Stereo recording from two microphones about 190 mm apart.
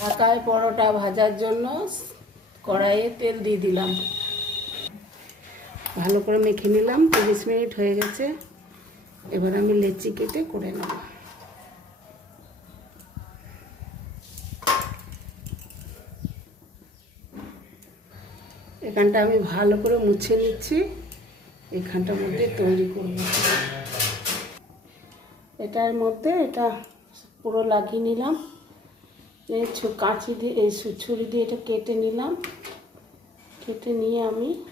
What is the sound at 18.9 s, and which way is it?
Speech, 45° right (ahead or behind).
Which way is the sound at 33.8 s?
25° right (ahead or behind).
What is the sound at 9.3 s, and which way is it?
Speech, 55° right (ahead or behind).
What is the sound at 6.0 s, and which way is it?
Speech, 45° right (ahead or behind).